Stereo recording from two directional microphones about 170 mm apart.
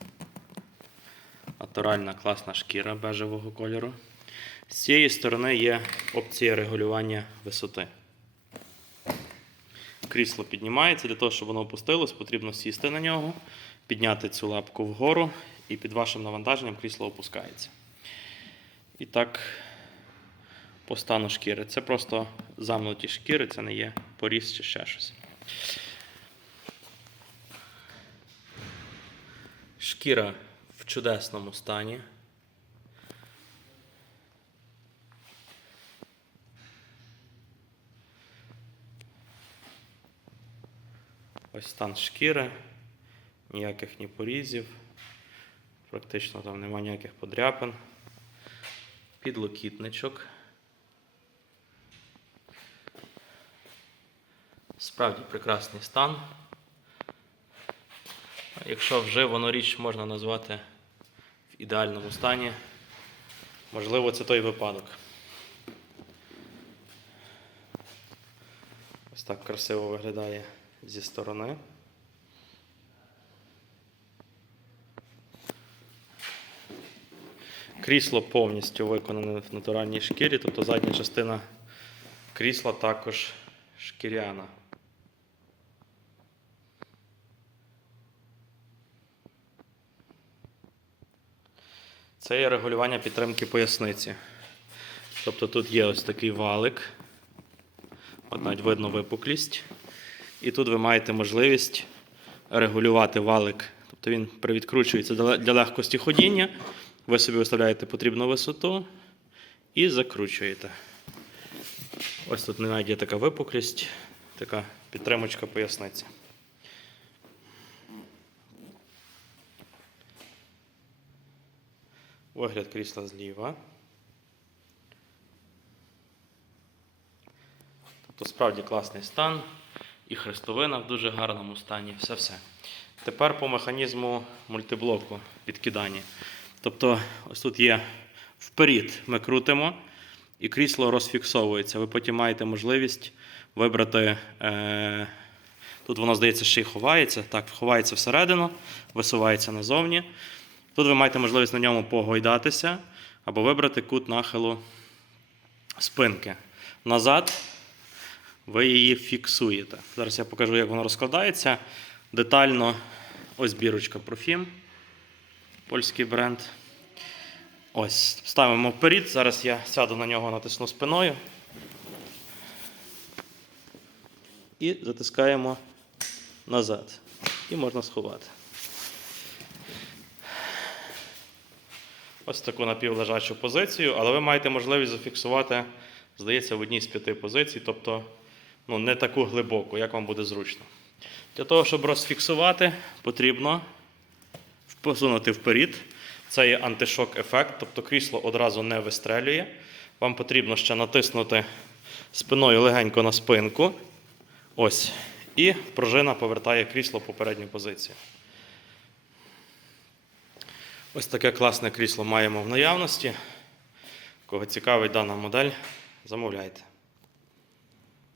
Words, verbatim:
Натуральна класна шкіра бежевого кольору. З цієї сторони є опція регулювання висоти. Крісло піднімається, для того, щоб воно опустилось, потрібно сісти на нього, підняти цю лапку вгору і під вашим навантаженням крісло опускається. І так, по стану шкіри. Це просто замнуті шкіри, це не є поріз чи ще щось. Шкіра в чудесному стані. Ось стан шкіри, ніяких ні порізів, практично там немає ніяких подряпин. Підлокітничок. Справді прекрасний стан. Якщо вживану річ можна назвати в ідеальному стані, можливо, це той випадок. Ось так красиво виглядає зі сторони. Крісло повністю виконане в натуральній шкірі, тобто задня частина крісла також шкіряна. Це є регулювання підтримки поясниці. Тобто тут є ось такий валик, от навіть видно випуклість. І тут ви маєте можливість регулювати валик. Тобто він привідкручується для легкості ходіння. Ви собі виставляєте потрібну висоту і закручуєте. Ось тут навіть є така випуклість, така підтримочка поясниці. Вигляд крісла зліва. Тобто справді класний стан. І хрестовина в дуже гарному стані. Все-все. Тепер по механізму мультиблоку підкидання. Тобто ось тут є вперед ми крутимо і крісло розфіксовується. Ви потім маєте можливість вибрати, е, тут воно, здається, ще й ховається, так, ховається всередину, висувається назовні. Тут ви маєте можливість на ньому погойдатися або вибрати кут нахилу спинки. Назад ви її фіксуєте. Зараз я покажу, як воно розкладається. Детально ось бірочка Profim, польський бренд. Ось, ставимо вперед. Зараз я сяду на нього, натисну спиною. І затискаємо назад. І можна сховати. Ось таку напівлежачу позицію, але ви маєте можливість зафіксувати, здається, в одній з п'яти позицій, тобто ну, не таку глибоку, як вам буде зручно. Для того, щоб розфіксувати, потрібно посунути вперед. Це є антишок-ефект, тобто крісло одразу не вистрелює. Вам потрібно ще натиснути спиною легенько на спинку. Ось. І пружина повертає крісло в попередню позицію. Ось таке класне крісло маємо в наявності. Кого цікавить дана модель, замовляйте.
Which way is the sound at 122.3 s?
5° right (ahead or behind).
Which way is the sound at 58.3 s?
5° right (ahead or behind).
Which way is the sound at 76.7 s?
10° left (ahead or behind).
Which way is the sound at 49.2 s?
5° right (ahead or behind).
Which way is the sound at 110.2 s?
Centre (ahead or behind).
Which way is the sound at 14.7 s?
25° right (ahead or behind).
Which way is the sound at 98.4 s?
15° right (ahead or behind).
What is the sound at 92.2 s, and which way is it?
A man's voice, 5° right (ahead or behind).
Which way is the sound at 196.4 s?
Centre (ahead or behind).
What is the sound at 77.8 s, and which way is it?
Speech, 5° left (ahead or behind).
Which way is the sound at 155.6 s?
Centre (ahead or behind).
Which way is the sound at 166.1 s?
Centre (ahead or behind).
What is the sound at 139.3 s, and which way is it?
Speech, 5° right (ahead or behind).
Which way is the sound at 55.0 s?
10° right (ahead or behind).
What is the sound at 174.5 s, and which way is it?
Speech, 5° right (ahead or behind).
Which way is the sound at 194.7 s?
Centre (ahead or behind).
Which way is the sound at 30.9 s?
10° right (ahead or behind).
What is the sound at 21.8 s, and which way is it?
Speech, centre (ahead or behind).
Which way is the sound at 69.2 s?
20° right (ahead or behind).